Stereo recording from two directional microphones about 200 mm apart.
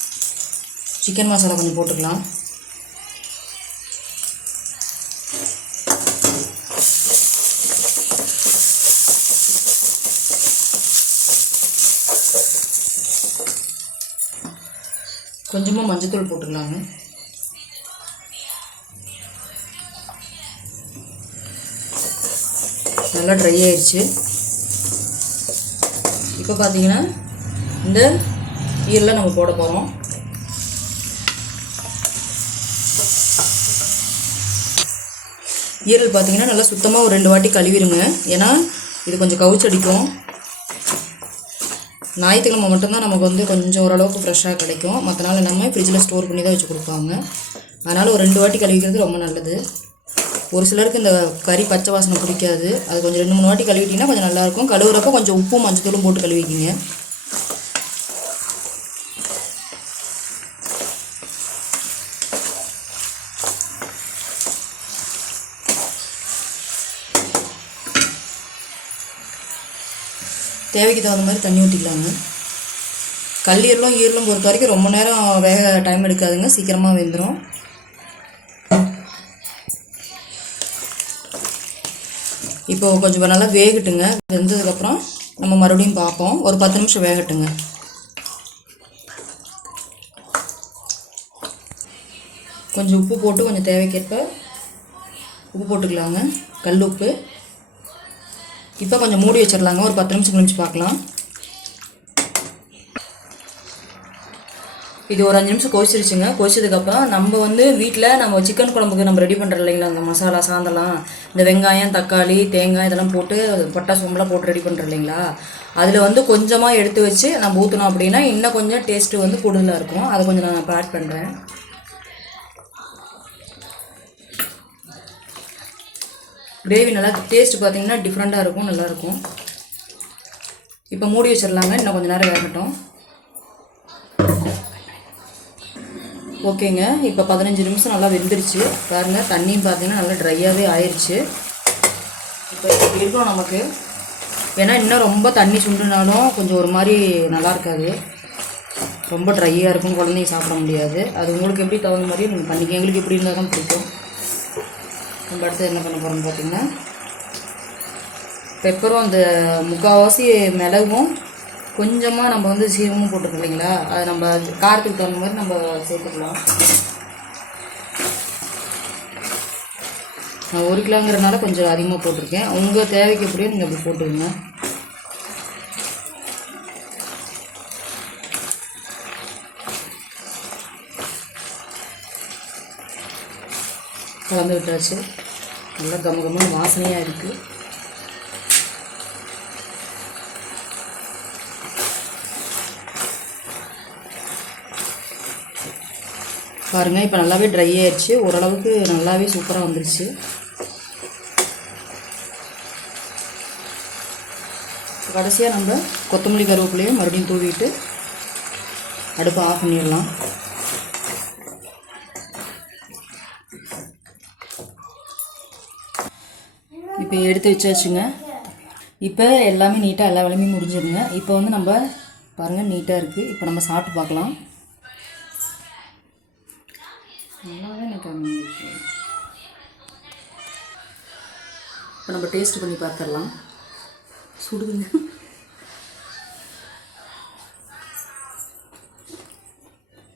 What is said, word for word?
Chicken masala கொஞ்சம் போட்டுக்கலாம். கொஞ்சமாக மஞ்சத்தூள் போட்டுக்கலாங்க. நல்லா ட்ரை ஆயிடுச்சு. இப்போ பார்த்தீங்கன்னா இந்த ஈரலை நம்ம போட போகிறோம். ஈரல் பார்த்தீங்கன்னா நல்லா சுத்தமாக ஒரு ரெண்டு வாட்டி கழுவிடுங்க. ஏன்னா இது கொஞ்சம் கவுச்சடிக்கும். ஞாயிற்றுக்கிழமை மட்டும்தான் நமக்கு வந்து கொஞ்சம் ஓரளவுக்கு ஃப்ரெஷ்ஷாக கிடைக்கும். மற்ற நாள் நம்ம ஃப்ரிட்ஜில் ஸ்டோர் பண்ணி தான் வச்சு கொடுப்பாங்க. அதனால் ஒரு ரெண்டு வாட்டி கழுவிக்கிறது ரொம்ப நல்லது. ஒரு சிலருக்கு இந்த கறி பச்சை வாசனை பிடிக்காது. அது கொஞ்சம் ரெண்டு மூணு வாட்டி கழுவிட்டிங்கன்னா கொஞ்சம் நல்லாயிருக்கும். கழுவுறப்போ கொஞ்சம் உப்பும் மஞ்சத்தூளும் போட்டு கழுவிக்கிங்க. தேவைக்கு தகுந்த மாதிரி தண்ணி ஊற்றிக்கலாங்க. கல்லீரலும் ஈரலும் பொறுத்த வரைக்கும் ரொம்ப நேரம் வேக டைம் எடுக்காதுங்க, சீக்கிரமாக வெந்துடும். இப்போது கொஞ்சம் நல்லா வேகட்டுங்க. வெந்ததுக்கப்புறம் நம்ம மறுபடியும் பார்ப்போம். ஒரு பத்து நிமிஷம் வேகட்டுங்க. கொஞ்சம் உப்பு போட்டு கொஞ்சம் தேவைக்கேற்ப உப்பு போட்டுக்கலாங்க, கல் உப்பு. இப்போ கொஞ்சம் மூடி வச்சிடலாங்க. ஒரு பத்து நிமிஷம் கழிச்சு பார்க்கலாம். இது ஒரு அஞ்சு நிமிஷம் கொதிச்சிருச்சுங்க. கொதிச்சதுக்கப்புறம் நம்ம வந்து வீட்டில் நம்ம சிக்கன் குழம்புக்கு நம்ம ரெடி பண்ணுறோம் இல்லைங்களா, அந்த மசாலா சாந்தலாம், இந்த வெங்காயம் தக்காளி தேங்காய் இதெல்லாம் போட்டு பட்டா சோம்பெலாம் போட்டு ரெடி பண்ணுறோம் இல்லைங்களா, அதில் வந்து கொஞ்சமாக எடுத்து வச்சு நம்ம ஊற்றணும் அப்படின்னா இன்னும் கொஞ்சம் டேஸ்ட்டு வந்து கூடுதலாக இருக்கும். அதை கொஞ்சம் நான் இப்போ ஆட் பண்ணுறேன். கிரேவி நல்லா டேஸ்ட் பார்த்திங்கன்னா டிஃப்ரெண்ட்டாக இருக்கும், நல்லாயிருக்கும். இப்போ மூடி வச்சிடலாங்க. இன்னும் கொஞ்சம் நேரம் வேகட்டும். ஓகேங்க, இப்போ பதினஞ்சு நிமிஷம் நல்லா வெந்துருச்சு பாருங்கள். தண்ணியும் பார்த்திங்கன்னா நல்லா ட்ரையாகவே ஆயிடுச்சு. இப்போ இப்படி இருக்கும் நமக்கு. ஏன்னா இன்னும் ரொம்ப தண்ணி சுண்டுனாலும் கொஞ்சம் ஒரு மாதிரி நல்லா இருக்காது, ரொம்ப ட்ரையாக இருக்கும், குழந்தைங்க சாப்பிட முடியாது. அது உங்களுக்கு எப்படி தகுந்த மாதிரி நீங்கள் பண்ணிக்க. எங்களுக்கு எப்படி இருந்தால் தான் பிடிக்கும். நம்ம அடுத்து என்ன பண்ண போகிறோம்னு பார்த்திங்கன்னா பெப்பரும் அந்த முக்கால்வாசி மிளகும் கொஞ்சமாக நம்ம வந்து சீரகமும் போட்டுருக்கோம் இல்லைங்களா, அதை நம்ம காரத்துக்கு தகுந்த மாதிரி நம்ம சேர்த்துக்கலாம். நான் ஒரு கிலோங்கிறதுனால கொஞ்சம் அதிகமாக போட்டிருக்கேன். உங்கள் தேவைக்கு எப்படியோ நீங்கள் அப்படி போட்டுருங்க. கலந்து விட்டாச்சு. நல்லா கம கமன்னு வாசனையாக இருக்குது. பாருங்கள், இப்போ நல்லாவே ட்ரை ஆயிடுச்சு. ஓரளவுக்கு நல்லாவே சூப்பராக வந்துருச்சு. கடைசியாக நம்ம கொத்தமல்லி கருவேப்பிலையும் மறுபடியும் தூவிட்டு அடுப்பை ஆஃப் பண்ணிடலாம். இப்போ எடுத்து வச்சாச்சுங்க. இப்போ எல்லாமே நீட்டாக எல்லா வேலையுமே முடிஞ்சிடுங்க. இப்போ வந்து நம்ம பாருங்கள் நீட்டாக இருக்குது. இப்போ நம்ம சாப்பிட்டு பார்க்கலாம். நல்லாவே எனக்கு இப்போ நம்ம டேஸ்ட் பண்ணி பார்த்துடலாம். சுடுதுங்க.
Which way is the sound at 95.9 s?
45° left (ahead or behind).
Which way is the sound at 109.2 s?
50° left (ahead or behind).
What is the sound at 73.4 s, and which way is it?
A man's voice, 40° left (ahead or behind).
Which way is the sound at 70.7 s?
40° left (ahead or behind).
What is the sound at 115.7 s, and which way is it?
A man's voice, 55° left (ahead or behind).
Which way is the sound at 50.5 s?
40° left (ahead or behind).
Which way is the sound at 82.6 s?
40° left (ahead or behind).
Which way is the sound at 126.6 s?
55° left (ahead or behind).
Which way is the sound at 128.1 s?
55° left (ahead or behind).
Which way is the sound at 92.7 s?
45° left (ahead or behind).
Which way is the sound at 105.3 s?
50° left (ahead or behind).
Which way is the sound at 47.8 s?
40° left (ahead or behind).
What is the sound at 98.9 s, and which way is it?
Speech, 45° left (ahead or behind).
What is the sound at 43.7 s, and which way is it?
Speech, 40° left (ahead or behind).